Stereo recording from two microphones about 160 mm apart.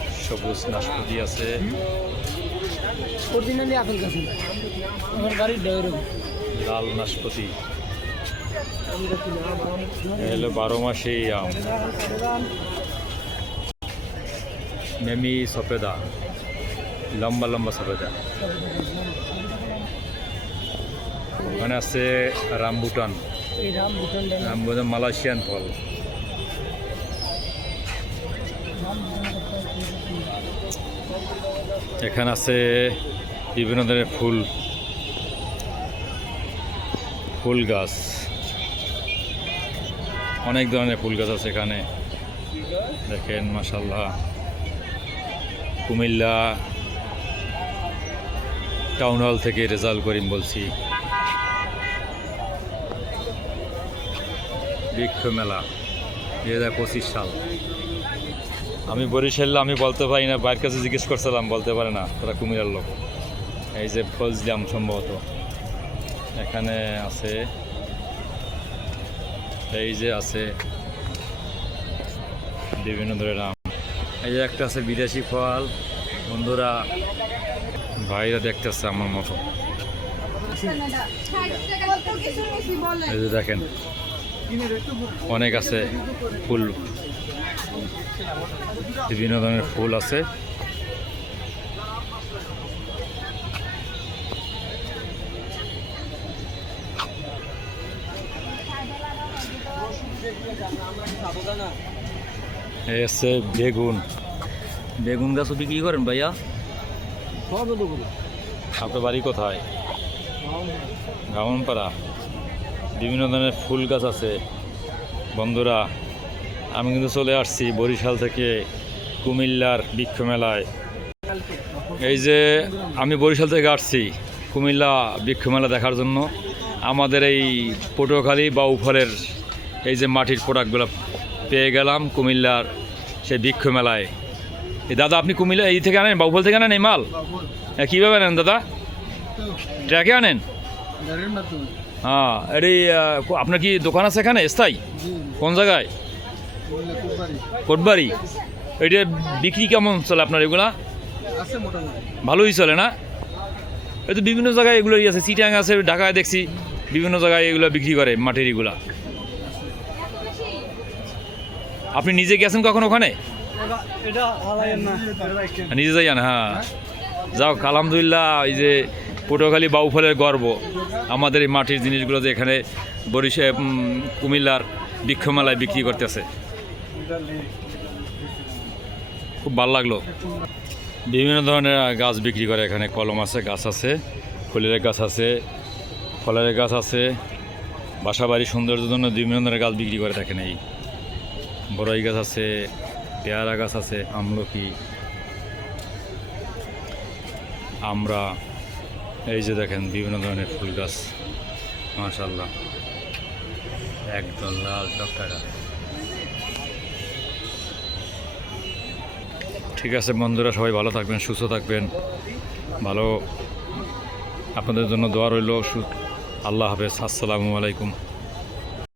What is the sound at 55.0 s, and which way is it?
Speech, 5° right (ahead or behind).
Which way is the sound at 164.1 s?
45° left (ahead or behind).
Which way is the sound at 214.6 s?
10° left (ahead or behind).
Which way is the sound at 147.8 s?
5° right (ahead or behind).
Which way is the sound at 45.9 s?
Centre (ahead or behind).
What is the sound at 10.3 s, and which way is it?
Speech, centre (ahead or behind).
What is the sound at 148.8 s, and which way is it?
Speech, 5° left (ahead or behind).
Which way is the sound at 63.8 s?
5° left (ahead or behind).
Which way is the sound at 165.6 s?
Centre (ahead or behind).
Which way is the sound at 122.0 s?
Centre (ahead or behind).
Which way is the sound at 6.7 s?
10° right (ahead or behind).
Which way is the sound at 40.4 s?
Centre (ahead or behind).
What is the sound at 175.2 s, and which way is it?
Speech, centre (ahead or behind).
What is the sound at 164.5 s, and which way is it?
A man's voice, 65° left (ahead or behind).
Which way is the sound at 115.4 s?
Centre (ahead or behind).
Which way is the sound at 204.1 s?
10° right (ahead or behind).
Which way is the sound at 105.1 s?
5° left (ahead or behind).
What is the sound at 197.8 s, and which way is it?
A man's voice, centre (ahead or behind).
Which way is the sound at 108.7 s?
5° left (ahead or behind).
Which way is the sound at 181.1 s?
Centre (ahead or behind).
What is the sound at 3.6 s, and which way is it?
Speech, 75° left (ahead or behind).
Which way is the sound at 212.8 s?
5° left (ahead or behind).